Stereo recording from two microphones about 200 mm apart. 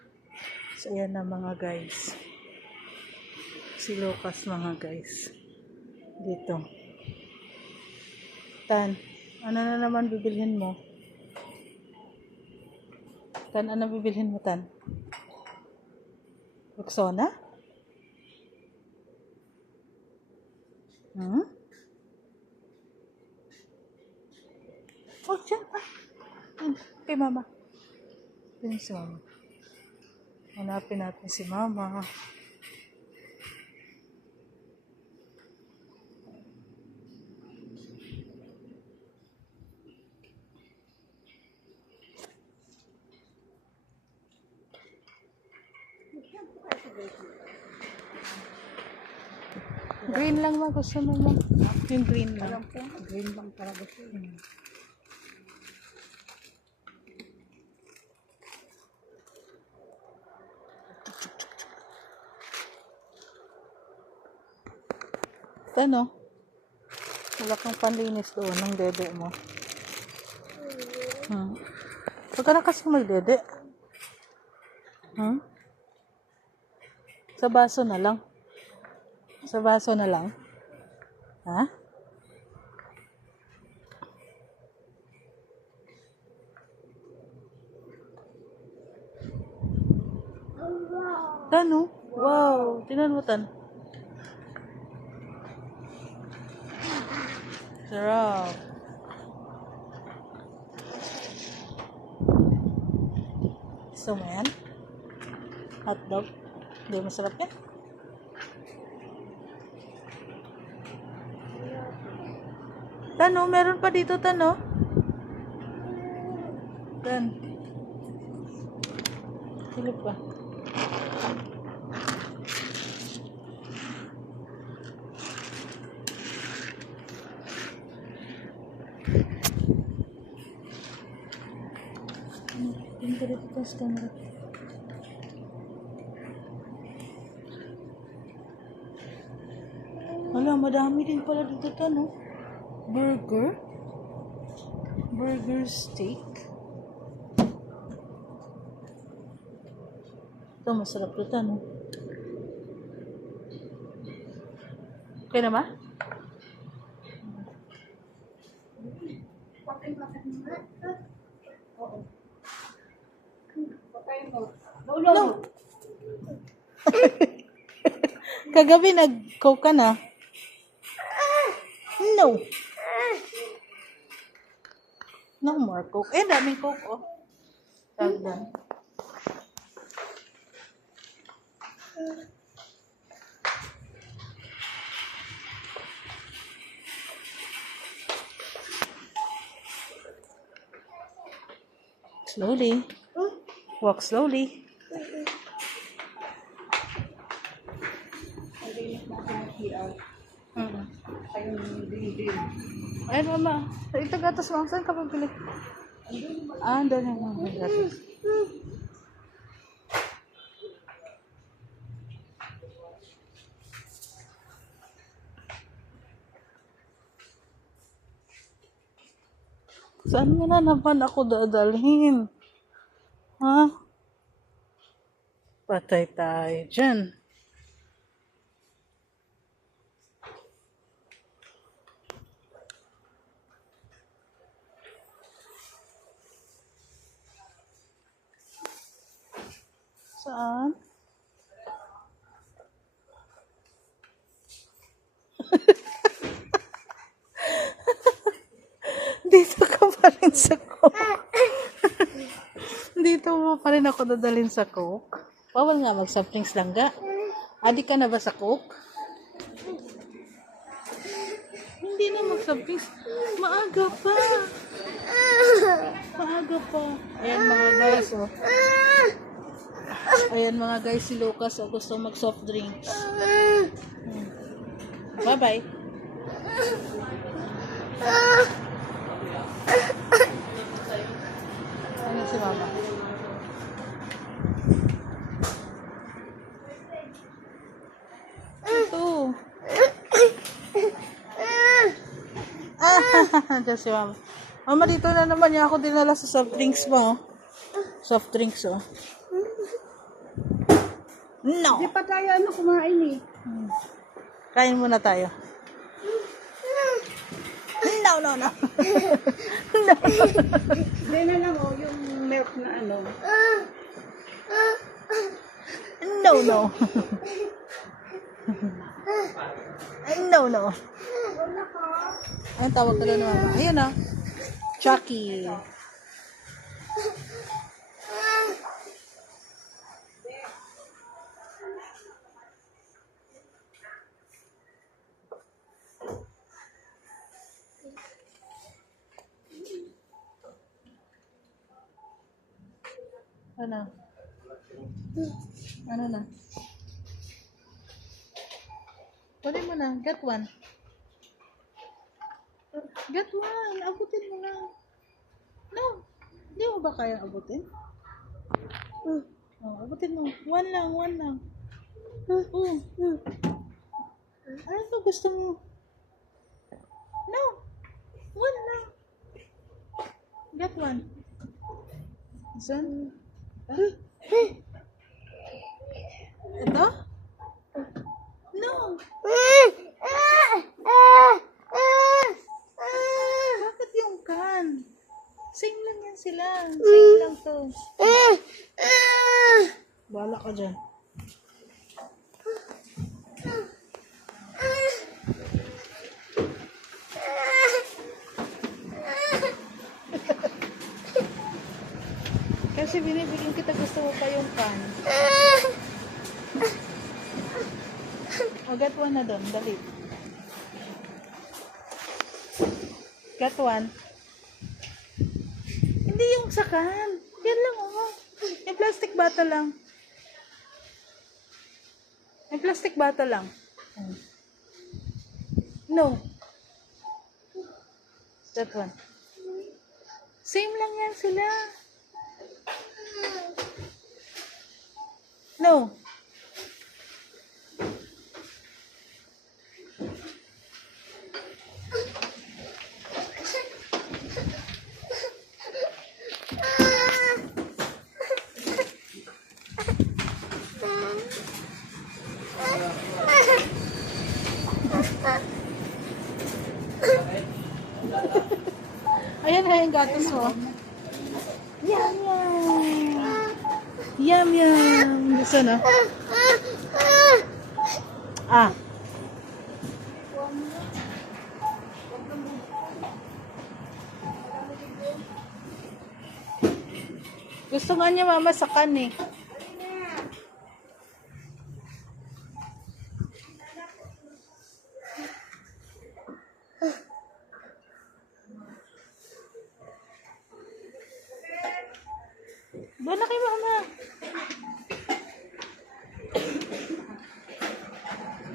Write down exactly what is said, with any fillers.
So yan na mga guys. Si Lucas mga guys. Dito. Tan, ano na naman bibilhin mo? Tan, ano bibilhin mo, Tan? Rexona? Hmm? Oh, dyan pa. Kay mama. Dyan si mama. Hanapin natin si mama. Green lang ba gusto mo mo? Yung green lang. Alam ko, green lang talaga siya. Hmm. Ano? Wala kang panlinis doon ng dede mo. Hmm. Huwag ka na kasi magdede. Hmm? Sa baso na lang. Sa baso na lang. Ha? Tano? Wow. Tingnan mo, Tan. Sarap. Gusto mo yan? Hotdog? Hindi masarap yan? Tano, meron pa dito, Tano. Tan. Silip pa. Ini ka dito sa camera. Wala, madami din pala dito, Tano. Burger, burger steak. Ito masarap ito, no? Okay na ba? No. Kagabi nag-coke ka na? No. No more coke. Eh, daming coke, oh. Tagdan. Slowly. Walk slowly. Hmm. Ay, mama. Ito gatas mo. Saan ka pagpili? Ah, doon yung mga gatas. Saan mo na naman ako dadalhin? Ha? Patay tayo dyan. Saan? Dito ka pa rin sa Coke. Dito mo pa rin ako dadalhin sa Coke. Bawal nga mag-soft drinks lang ga. Adik ka na ba sa Coke? Hindi na magsabis. Maaga pa. Maaga pa. Ayan mga guys, oh. Ayan mga guys, si Lucas, oh, gusto mag soft drinks. Hmm. Bye-bye. Ano si mama? Ito. Ah, dyan si mama. Mama, dito na naman niya ako dinala sa soft drinks mo. Soft drinks, oh. No! Hindi pa tayo ano kumain eh. Hmm. Kain muna tayo. No, no, no. No. Hindi na lang, oh, yung milk na ano. No, no. No, no. Ayun, tawag ka lang na mama. Ayun na. Chucky. Ano? Ano na? Kunin mo na. Get one. Get one. Abutin mo na. No. Hindi mo ba kaya abutin? Uh. Oh, abutin mo. One lang. One lang. Uh. Uh. Uh. Ano ito gusto mo? No. One lang. Get one. Son. Huh? Hey. Ito? No. Bakit yung kan? Sing lang yan sila. Sing lang to. Bahala ka dyan. Kasi binibigyan kita, gusto mo pa yung pan. O, get one na doon. Dali. Get one. Hindi yung sakan. Yan lang, oh. Yung plastic bottle lang. Yung plastic bottle lang. No. That one. Same lang yan sila. No. Ayan na yung gatos mo. Yum, yum. Yum, yum. Gusto na? Ah. Gusto nga niya mama sakan eh. Doon na kay mama.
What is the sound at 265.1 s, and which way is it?
Speech, 20° right (ahead or behind).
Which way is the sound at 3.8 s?
10° left (ahead or behind).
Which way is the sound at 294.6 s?
20° left (ahead or behind).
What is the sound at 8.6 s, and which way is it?
Speech, 20° left (ahead or behind).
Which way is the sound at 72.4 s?
20° left (ahead or behind).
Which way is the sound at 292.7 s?
15° left (ahead or behind).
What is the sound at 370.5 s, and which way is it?
A woman's voice, 60° left (ahead or behind).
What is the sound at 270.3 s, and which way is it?
Speech, 15° left (ahead or behind).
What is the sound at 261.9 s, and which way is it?
Children playing, 30° left (ahead or behind).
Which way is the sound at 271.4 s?
30° left (ahead or behind).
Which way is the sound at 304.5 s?
35° left (ahead or behind).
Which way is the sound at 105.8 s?
25° left (ahead or behind).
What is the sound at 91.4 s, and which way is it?
A woman's voice, 10° left (ahead or behind).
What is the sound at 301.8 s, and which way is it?
Speech, 15° left (ahead or behind).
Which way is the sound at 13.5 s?
30° left (ahead or behind).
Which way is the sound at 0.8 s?
15° left (ahead or behind).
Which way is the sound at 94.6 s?
25° right (ahead or behind).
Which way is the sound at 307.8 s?
35° left (ahead or behind).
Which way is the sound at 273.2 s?
40° right (ahead or behind).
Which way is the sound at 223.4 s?
15° left (ahead or behind).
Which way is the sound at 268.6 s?
55° right (ahead or behind).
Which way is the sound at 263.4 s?
25° left (ahead or behind).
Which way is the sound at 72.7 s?
10° left (ahead or behind).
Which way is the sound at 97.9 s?
Centre (ahead or behind).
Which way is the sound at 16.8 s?
25° left (ahead or behind).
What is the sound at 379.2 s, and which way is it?
Babbling, 10° right (ahead or behind).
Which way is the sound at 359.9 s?
60° left (ahead or behind).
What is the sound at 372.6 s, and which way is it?
A woman's voice, 65° left (ahead or behind).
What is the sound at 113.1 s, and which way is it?
A woman's voice, 5° left (ahead or behind).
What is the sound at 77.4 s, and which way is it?
A woman's voice, 15° left (ahead or behind).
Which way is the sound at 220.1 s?
15° left (ahead or behind).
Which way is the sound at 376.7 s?
65° left (ahead or behind).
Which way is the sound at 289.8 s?
30° right (ahead or behind).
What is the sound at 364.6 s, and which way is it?
A woman's voice, 60° left (ahead or behind).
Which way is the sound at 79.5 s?
20° left (ahead or behind).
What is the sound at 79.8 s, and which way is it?
A woman's voice, 40° left (ahead or behind).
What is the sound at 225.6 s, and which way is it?
A woman's voice, 5° left (ahead or behind).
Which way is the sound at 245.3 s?
20° left (ahead or behind).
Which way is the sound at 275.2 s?
40° left (ahead or behind).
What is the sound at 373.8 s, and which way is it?
Speech, 10° left (ahead or behind).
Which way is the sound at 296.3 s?
5° left (ahead or behind).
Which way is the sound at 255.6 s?
25° left (ahead or behind).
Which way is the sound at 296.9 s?
20° left (ahead or behind).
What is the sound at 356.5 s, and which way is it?
A woman's voice, 55° left (ahead or behind).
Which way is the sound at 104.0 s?
15° left (ahead or behind).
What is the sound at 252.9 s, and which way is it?
Speech, 20° left (ahead or behind).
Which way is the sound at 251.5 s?
15° left (ahead or behind).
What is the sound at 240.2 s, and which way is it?
Speech, 10° left (ahead or behind).